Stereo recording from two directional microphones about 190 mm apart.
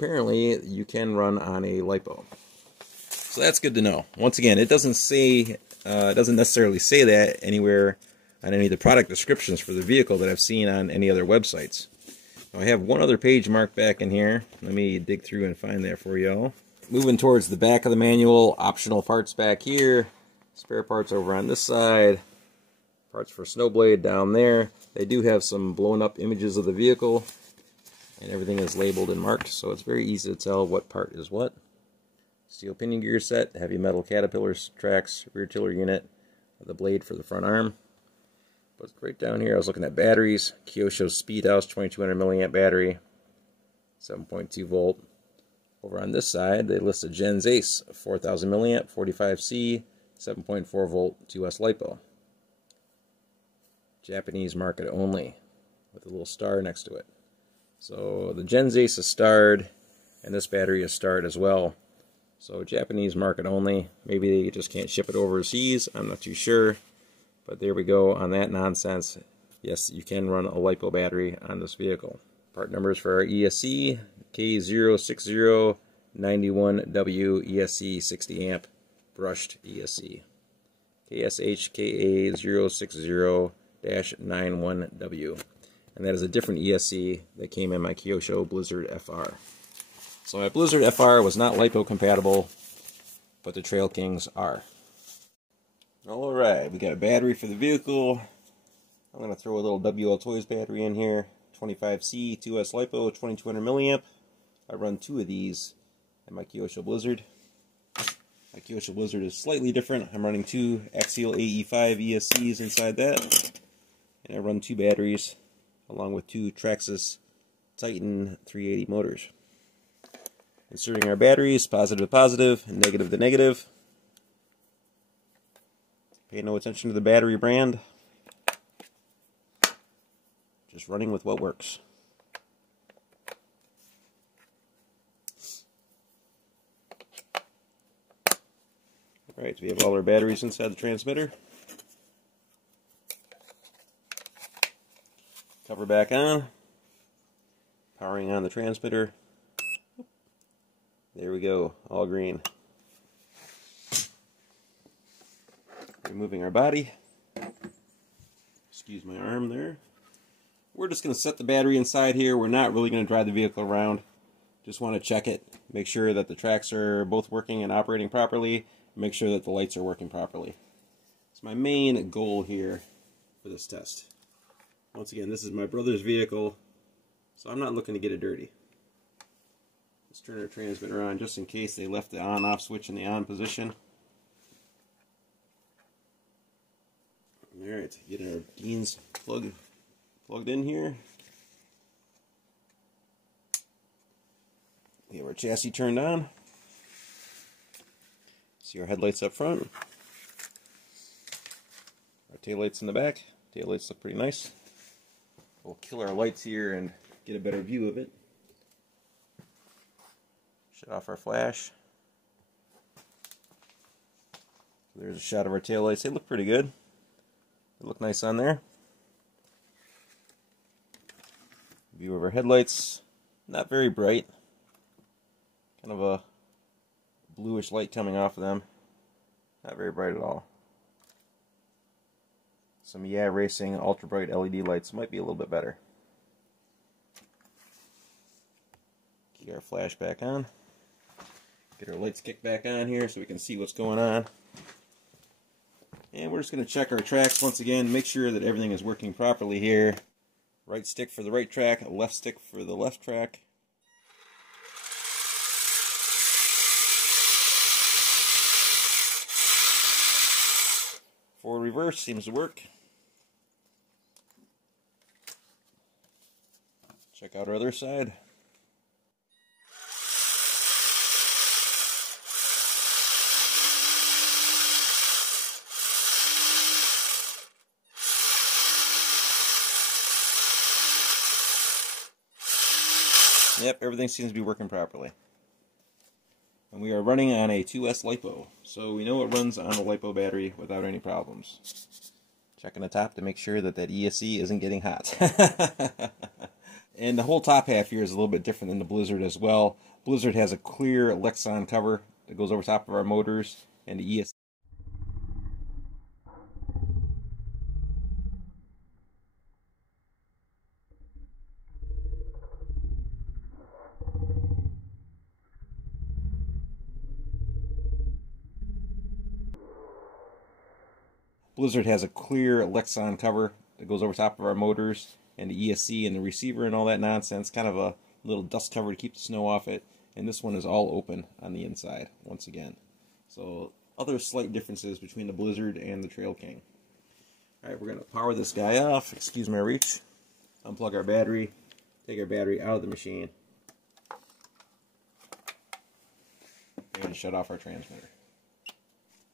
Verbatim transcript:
apparently you can run on a LiPo. So that's good to know. Once again, it doesn't say, uh, it doesn't necessarily say that anywhere on any of the product descriptions for the vehicle that I've seen on any other websites. I have one other page marked back in here. Let me dig through and find that for y'all. Moving towards the back of the manual, optional parts back here, spare parts over on this side, parts for Snowblade down there. They do have some blown up images of the vehicle, and everything is labeled and marked, so it's very easy to tell what part is what. Steel pinion gear set, heavy metal Caterpillar tracks, rear tiller unit, the blade for the front arm. But right down here I was looking at batteries. Kyosho Speedhouse twenty-two hundred milliamp battery, seven point two volt. Over on this side they list a Gens Ace, four thousand milliamp, forty-five C, seven point four volt, two S LiPo. Japanese market only, with a little star next to it. So the Gens Ace is starred, and this battery is starred as well. So Japanese market only. Maybe they just can't ship it overseas, I'm not too sure. But there we go on that nonsense. Yes, you can run a LiPo battery on this vehicle. Part numbers for our E S C, K zero six zero nine one W E S C sixty amp brushed E S C. K S H K A zero six zero dash nine one W. And that is a different E S C that came in my Kyosho Blizzard F R. So my Blizzard F R was not LiPo compatible, but the Trail Kings are. Alright, we got a battery for the vehicle. I'm going to throw a little W L Toys battery in here. twenty-five C, two S LiPo, twenty-two hundred milliamp. I run two of these in my Kyosho Blizzard. My Kyosho Blizzard is slightly different. I'm running two Axial A E five E S Cs inside that. And I run two batteries along with two Traxxas Titan three eighty motors. Inserting our batteries, positive to positive, and negative to negative. Pay no attention to the battery brand. Just running with what works. Alright, so we have all our batteries inside the transmitter. Cover back on. Powering on the transmitter. There we go, all green. Removing our body. Excuse my arm there. We're just going to set the battery inside here. We're not really going to drive the vehicle around. Just want to check it. Make sure that the tracks are both working and operating properly. Make sure that the lights are working properly. It's my main goal here for this test. Once again, this is my brother's vehicle, so I'm not looking to get it dirty. Let's turn our transmitter on just in case they left the on-off switch in the on position. Alright, getting our beans plug, plugged in here. We have our chassis turned on. See our headlights up front. Our taillights in the back. Taillights look pretty nice. We'll kill our lights here and get a better view of it. Shut off our flash. There's a shot of our taillights. They look pretty good. They look nice on there. View of our headlights. Not very bright. Kind of a bluish light coming off of them. Not very bright at all. Some Yeah Racing ultra bright L E D lights might be a little bit better. Get our flash back on. Get our lights kicked back on here so we can see what's going on. And we're just going to check our tracks once again, make sure that everything is working properly here. Right stick for the right track, left stick for the left track. Forward reverse seems to work. Check out our other side. Yep, everything seems to be working properly. And we are running on a two S LiPo, so we know it runs on a LiPo battery without any problems. Checking the top to make sure that that E S C isn't getting hot. And the whole top half here is a little bit different than the Blizzard as well. Blizzard has a clear Lexan cover that goes over top of our motors, and the E S C Blizzard has a clear Lexan cover that goes over top of our motors, and the E S C and the receiver and all that nonsense, kind of a little dust cover to keep the snow off it. And this one is all open on the inside, once again. So, other slight differences between the Blizzard and the Trail King. Alright, we're going to power this guy off, excuse my reach, unplug our battery, take our battery out of the machine, and shut off our transmitter.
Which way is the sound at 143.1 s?
15° left (ahead or behind).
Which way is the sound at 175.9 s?
35° left (ahead or behind).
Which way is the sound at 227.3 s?
30° left (ahead or behind).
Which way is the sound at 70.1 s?
30° left (ahead or behind).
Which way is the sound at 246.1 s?
35° left (ahead or behind).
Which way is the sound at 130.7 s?
25° left (ahead or behind).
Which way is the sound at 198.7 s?
30° left (ahead or behind).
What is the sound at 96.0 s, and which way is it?
Speech, 20° left (ahead or behind).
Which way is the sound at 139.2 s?
35° left (ahead or behind).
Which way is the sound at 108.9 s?
40° left (ahead or behind).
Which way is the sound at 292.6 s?
25° left (ahead or behind).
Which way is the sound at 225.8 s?
30° left (ahead or behind).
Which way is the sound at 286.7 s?
35° left (ahead or behind).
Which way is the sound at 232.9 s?
10° left (ahead or behind).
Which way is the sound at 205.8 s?
5° left (ahead or behind).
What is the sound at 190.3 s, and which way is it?
Speech, 30° left (ahead or behind).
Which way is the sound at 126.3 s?
30° left (ahead or behind).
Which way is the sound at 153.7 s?
35° left (ahead or behind).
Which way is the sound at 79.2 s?
25° left (ahead or behind).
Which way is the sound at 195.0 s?
30° left (ahead or behind).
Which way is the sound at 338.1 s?
35° left (ahead or behind).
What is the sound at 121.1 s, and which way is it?
Speech, 30° left (ahead or behind).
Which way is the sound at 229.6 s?
10° left (ahead or behind).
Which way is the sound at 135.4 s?
25° left (ahead or behind).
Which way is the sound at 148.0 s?
35° left (ahead or behind).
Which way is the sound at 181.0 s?
30° left (ahead or behind).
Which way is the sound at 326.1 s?
30° left (ahead or behind).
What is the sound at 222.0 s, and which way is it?
Speech, 30° left (ahead or behind).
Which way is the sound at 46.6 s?
25° left (ahead or behind).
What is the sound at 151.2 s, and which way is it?
Speech, 30° left (ahead or behind).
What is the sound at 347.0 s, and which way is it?
Speech, 40° left (ahead or behind).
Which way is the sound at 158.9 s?
35° left (ahead or behind).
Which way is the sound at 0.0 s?
20° left (ahead or behind).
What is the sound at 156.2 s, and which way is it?
Speech, 30° left (ahead or behind).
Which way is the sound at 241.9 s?
40° right (ahead or behind).